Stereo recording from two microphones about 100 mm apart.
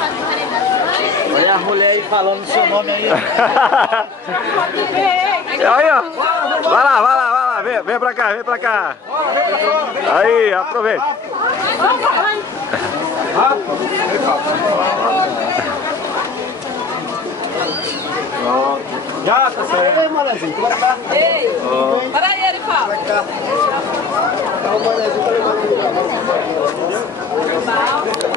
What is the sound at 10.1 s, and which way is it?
Speech, 5° right (ahead or behind).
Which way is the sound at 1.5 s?
50° right (ahead or behind).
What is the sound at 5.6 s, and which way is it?
Speech, 15° right (ahead or behind).